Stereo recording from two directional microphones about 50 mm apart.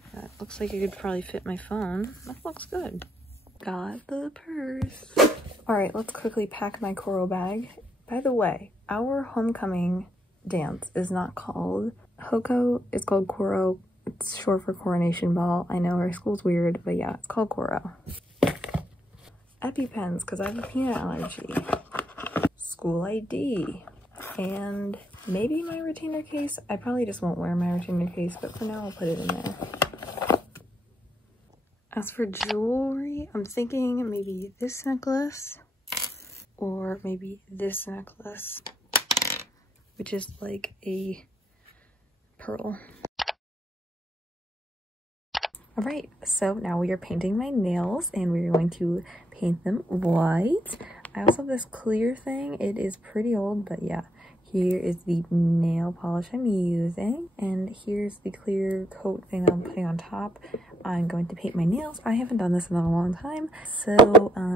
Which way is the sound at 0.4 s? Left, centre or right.
Centre.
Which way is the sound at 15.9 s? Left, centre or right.
Left.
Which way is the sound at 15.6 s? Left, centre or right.
Left.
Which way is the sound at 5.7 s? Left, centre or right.
Left.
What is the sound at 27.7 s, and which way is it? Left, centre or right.
Speech, left.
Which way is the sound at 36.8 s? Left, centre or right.
Left.